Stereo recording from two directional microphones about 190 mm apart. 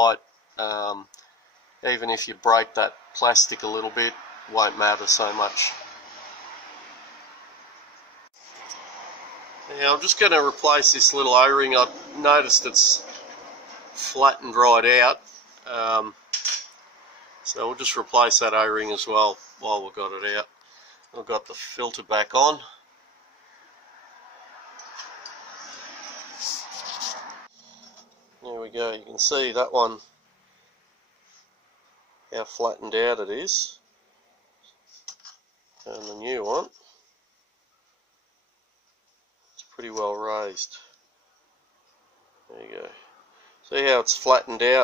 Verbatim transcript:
Um, even if you break that plastic a little bit, won't matter so much. Now I'm just going to replace this little O-ring. I've noticed it's flat and dried out, um, so we'll just replace that O-ring as well while we've got it out. I've got the filter back on. There we go, you can see that one, how flattened out it is, and the new one, it's pretty well raised. There you go. See how it's flattened out?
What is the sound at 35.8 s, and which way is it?
Speech, 15° right (ahead or behind).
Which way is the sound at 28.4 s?
20° right (ahead or behind).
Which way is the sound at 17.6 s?
5° right (ahead or behind).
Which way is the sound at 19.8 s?
25° right (ahead or behind).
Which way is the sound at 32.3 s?
20° right (ahead or behind).